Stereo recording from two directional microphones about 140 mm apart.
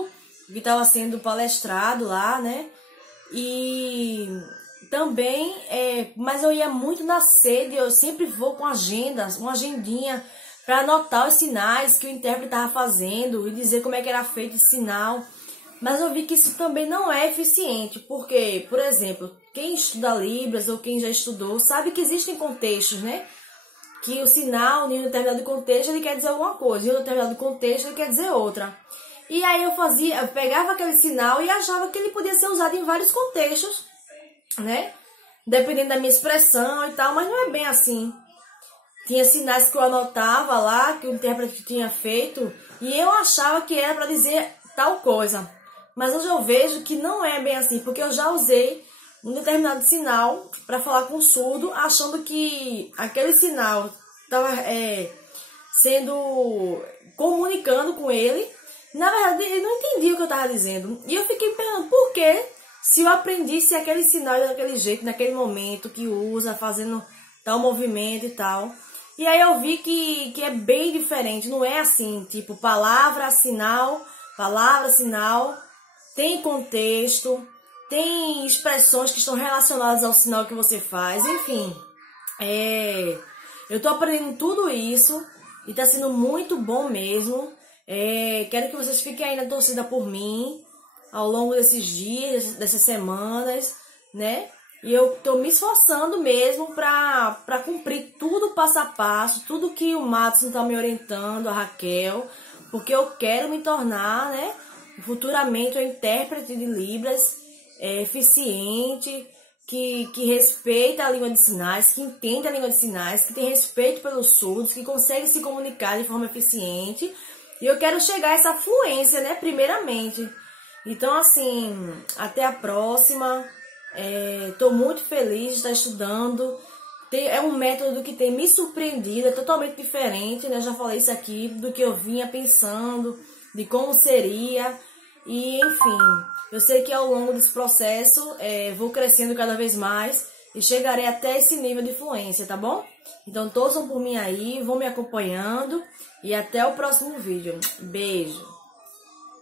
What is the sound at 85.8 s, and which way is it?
A woman's voice, 10° left (ahead or behind).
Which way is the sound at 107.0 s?
10° left (ahead or behind).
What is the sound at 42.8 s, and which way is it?
A woman's voice, 15° left (ahead or behind).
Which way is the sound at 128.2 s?
15° left (ahead or behind).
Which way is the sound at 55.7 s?
10° left (ahead or behind).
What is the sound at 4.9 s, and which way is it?
A woman's voice, 5° left (ahead or behind).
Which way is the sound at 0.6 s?
10° left (ahead or behind).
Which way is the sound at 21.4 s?
10° left (ahead or behind).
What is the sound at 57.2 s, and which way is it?
A woman's voice, 10° left (ahead or behind).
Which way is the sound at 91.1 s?
10° left (ahead or behind).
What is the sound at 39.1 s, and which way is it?
A woman's voice, 15° left (ahead or behind).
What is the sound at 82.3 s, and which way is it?
A woman's voice, 10° left (ahead or behind).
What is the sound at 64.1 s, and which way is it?
A woman's voice, 15° left (ahead or behind).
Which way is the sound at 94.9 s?
10° left (ahead or behind).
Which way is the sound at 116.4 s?
10° left (ahead or behind).